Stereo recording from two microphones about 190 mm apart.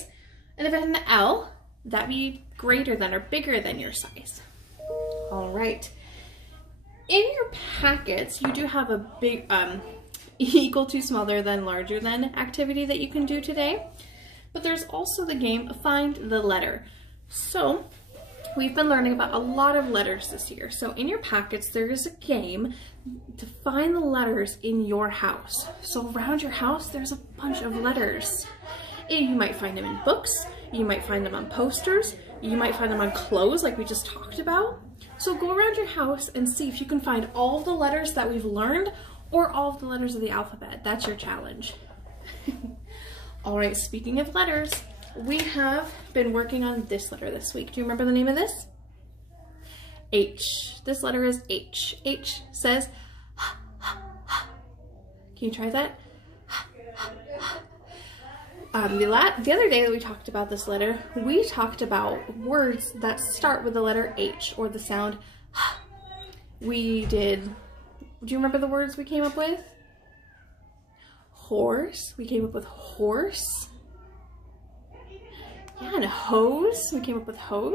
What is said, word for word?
And if it's an L, that'd be greater than or bigger than your size. All right. In your packets, you do have a big, um, equal to, smaller than, larger than activity that you can do today. But there's also the game Find the Letter. So we've been learning about a lot of letters this year. So in your packets, there is a game to find the letters in your house. So around your house, there's a bunch of letters. You might find them in books, you might find them on posters, you might find them on clothes like we just talked about. So go around your house and see if you can find all of the letters that we've learned or all of the letters of the alphabet. That's your challenge. All right, speaking of letters, we have been working on this letter this week. Do you remember the name of this? H. This letter is H. H says, can you try that? Um, the, la the other day that we talked about this letter, we talked about words that start with the letter H or the sound. We did, do you remember the words we came up with? Horse, we came up with horse. Yeah, and hose, we came up with hose.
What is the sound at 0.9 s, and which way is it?
Speech, 30° right (ahead or behind).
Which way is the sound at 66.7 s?
25° right (ahead or behind).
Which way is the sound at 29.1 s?
25° right (ahead or behind).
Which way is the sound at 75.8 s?
25° right (ahead or behind).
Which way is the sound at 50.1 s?
25° right (ahead or behind).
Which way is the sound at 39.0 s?
25° right (ahead or behind).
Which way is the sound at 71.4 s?
25° right (ahead or behind).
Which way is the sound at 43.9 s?
30° right (ahead or behind).